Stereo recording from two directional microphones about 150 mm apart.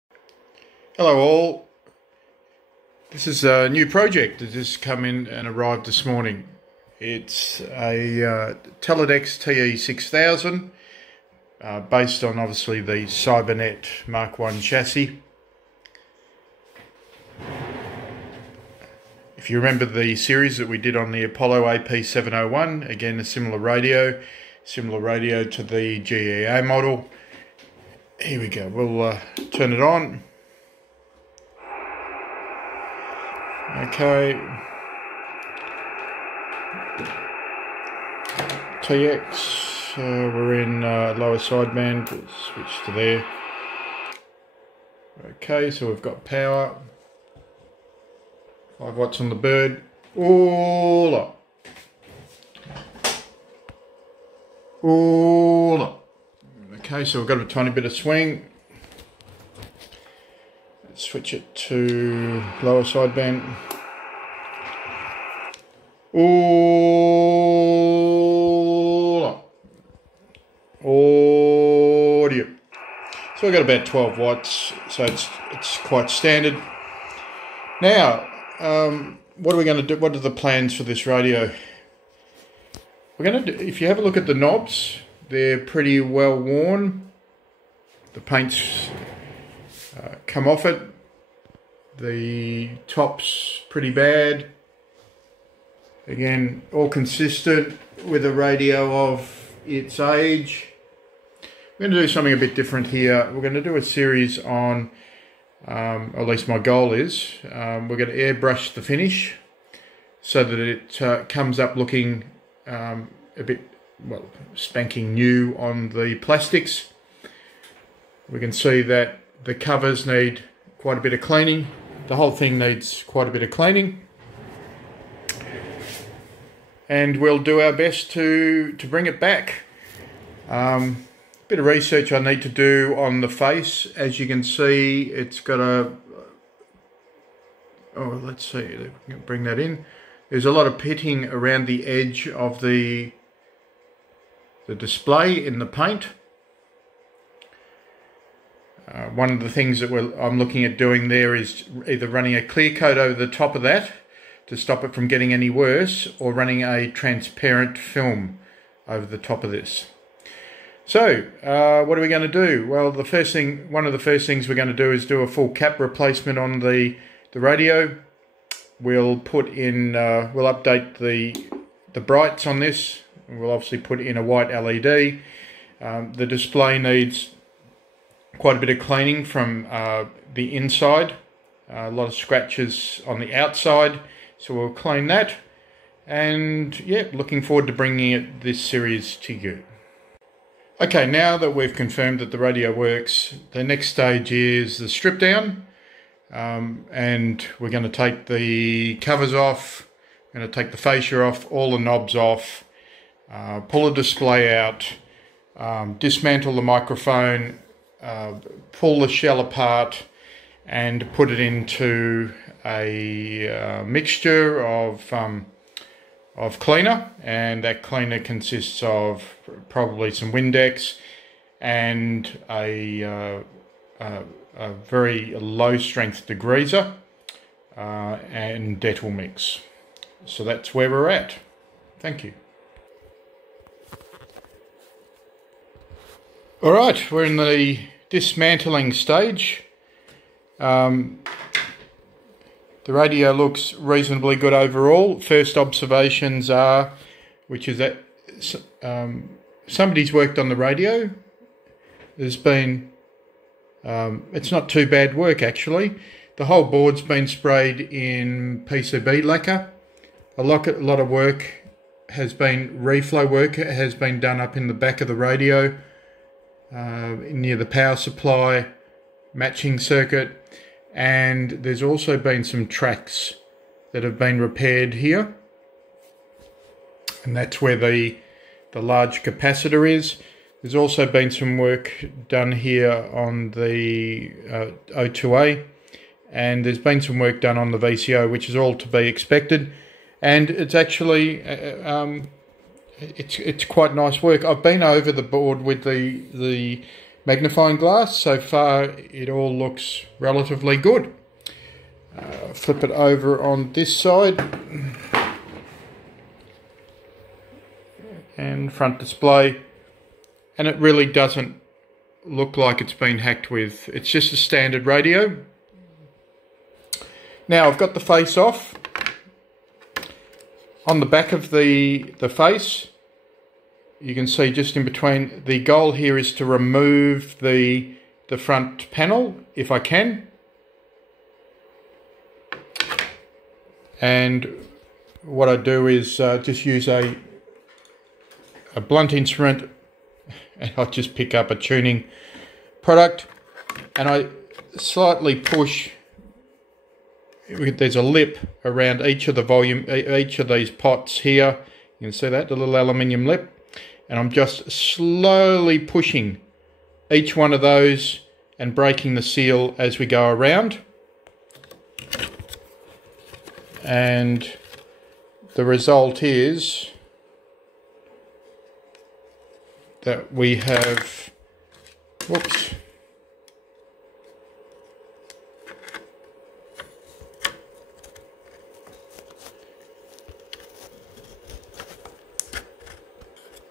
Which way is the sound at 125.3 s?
15° left (ahead or behind).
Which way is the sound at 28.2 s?
15° left (ahead or behind).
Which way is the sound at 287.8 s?
5° right (ahead or behind).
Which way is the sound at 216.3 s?
10° left (ahead or behind).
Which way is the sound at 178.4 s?
15° left (ahead or behind).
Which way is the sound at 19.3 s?
15° left (ahead or behind).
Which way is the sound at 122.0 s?
40° left (ahead or behind).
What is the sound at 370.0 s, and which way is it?
Speech, 5° left (ahead or behind).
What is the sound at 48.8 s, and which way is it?
Speech, centre (ahead or behind).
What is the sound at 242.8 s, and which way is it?
Speech, 5° left (ahead or behind).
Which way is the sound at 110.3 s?
10° left (ahead or behind).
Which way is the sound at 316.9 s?
20° left (ahead or behind).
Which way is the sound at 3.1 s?
15° left (ahead or behind).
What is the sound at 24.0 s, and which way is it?
Speech, 10° left (ahead or behind).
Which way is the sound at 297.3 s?
30° left (ahead or behind).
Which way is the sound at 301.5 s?
25° left (ahead or behind).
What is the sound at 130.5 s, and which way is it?
Speech, 20° left (ahead or behind).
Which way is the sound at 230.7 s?
5° left (ahead or behind).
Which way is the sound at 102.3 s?
20° left (ahead or behind).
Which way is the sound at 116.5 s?
10° left (ahead or behind).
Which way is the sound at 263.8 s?
Centre (ahead or behind).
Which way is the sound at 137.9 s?
10° left (ahead or behind).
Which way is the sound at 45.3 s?
10° left (ahead or behind).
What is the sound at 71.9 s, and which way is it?
Speech, 5° left (ahead or behind).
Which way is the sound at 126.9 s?
5° right (ahead or behind).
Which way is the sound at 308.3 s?
10° left (ahead or behind).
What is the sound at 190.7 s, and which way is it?
Speech, 5° left (ahead or behind).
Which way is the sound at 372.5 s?
20° right (ahead or behind).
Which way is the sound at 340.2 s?
Centre (ahead or behind).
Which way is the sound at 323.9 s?
10° left (ahead or behind).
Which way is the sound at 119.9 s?
5° left (ahead or behind).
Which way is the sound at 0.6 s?
5° left (ahead or behind).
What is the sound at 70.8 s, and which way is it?
Mantra, centre (ahead or behind).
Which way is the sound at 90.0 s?
20° left (ahead or behind).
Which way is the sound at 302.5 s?
25° left (ahead or behind).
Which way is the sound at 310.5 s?
10° left (ahead or behind).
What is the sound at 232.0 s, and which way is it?
Speech, 10° left (ahead or behind).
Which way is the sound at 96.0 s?
15° left (ahead or behind).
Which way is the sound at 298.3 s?
10° left (ahead or behind).